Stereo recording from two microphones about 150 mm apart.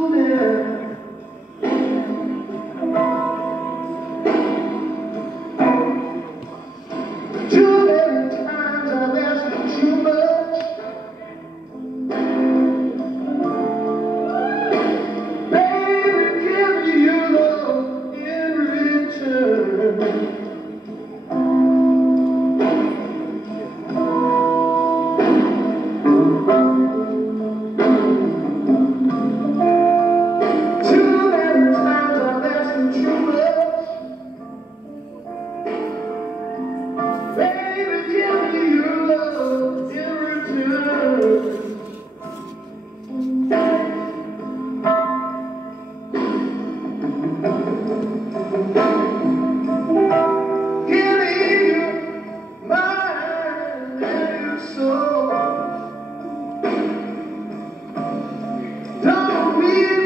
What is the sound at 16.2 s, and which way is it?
Music, 25° left (ahead or behind).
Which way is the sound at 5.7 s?
20° left (ahead or behind).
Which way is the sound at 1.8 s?
20° left (ahead or behind).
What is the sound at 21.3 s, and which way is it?
Music, 25° left (ahead or behind).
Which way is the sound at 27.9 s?
25° left (ahead or behind).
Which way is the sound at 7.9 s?
25° left (ahead or behind).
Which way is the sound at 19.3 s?
25° left (ahead or behind).